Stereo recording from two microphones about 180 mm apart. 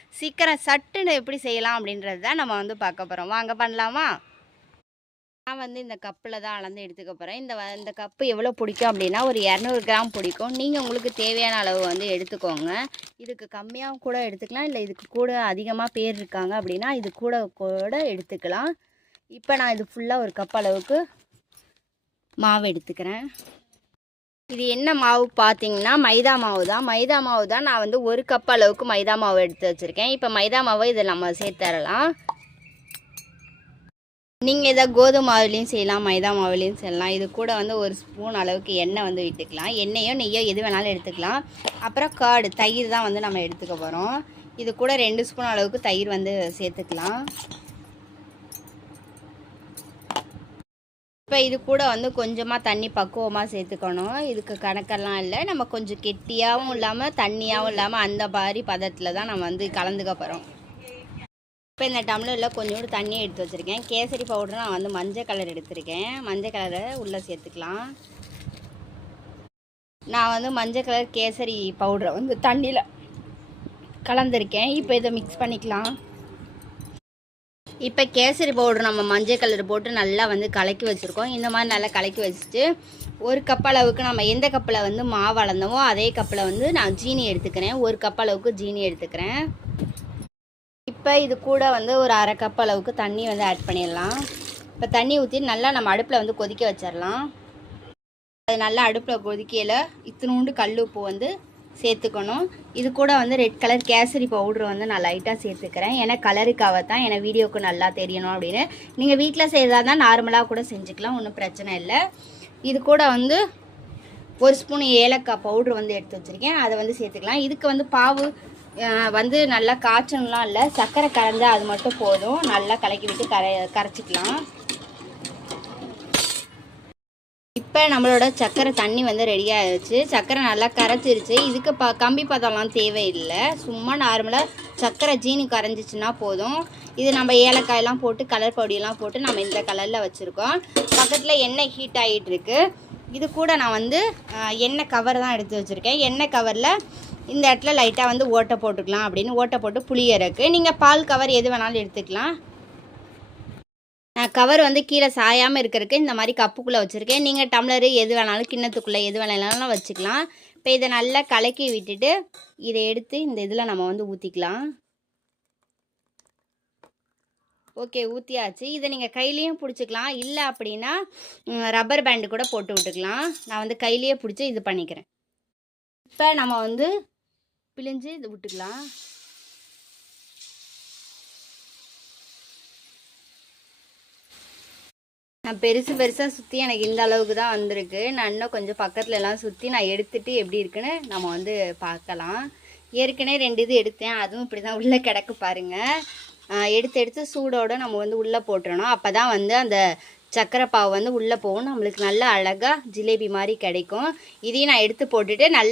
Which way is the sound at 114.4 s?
Centre (ahead or behind).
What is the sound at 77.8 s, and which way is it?
Speech, centre (ahead or behind).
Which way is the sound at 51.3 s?
5° left (ahead or behind).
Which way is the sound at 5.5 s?
Centre (ahead or behind).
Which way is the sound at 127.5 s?
Centre (ahead or behind).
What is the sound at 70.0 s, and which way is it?
A woman's voice, centre (ahead or behind).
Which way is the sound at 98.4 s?
Centre (ahead or behind).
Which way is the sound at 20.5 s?
Centre (ahead or behind).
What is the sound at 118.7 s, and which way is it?
A woman's voice, 10° right (ahead or behind).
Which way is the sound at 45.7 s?
Centre (ahead or behind).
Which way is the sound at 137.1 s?
Centre (ahead or behind).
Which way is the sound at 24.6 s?
5° left (ahead or behind).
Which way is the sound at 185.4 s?
5° right (ahead or behind).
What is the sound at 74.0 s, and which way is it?
Speech, 5° right (ahead or behind).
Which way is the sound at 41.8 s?
10° left (ahead or behind).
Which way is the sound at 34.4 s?
Centre (ahead or behind).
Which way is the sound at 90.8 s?
10° right (ahead or behind).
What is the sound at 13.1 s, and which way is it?
Speech, centre (ahead or behind).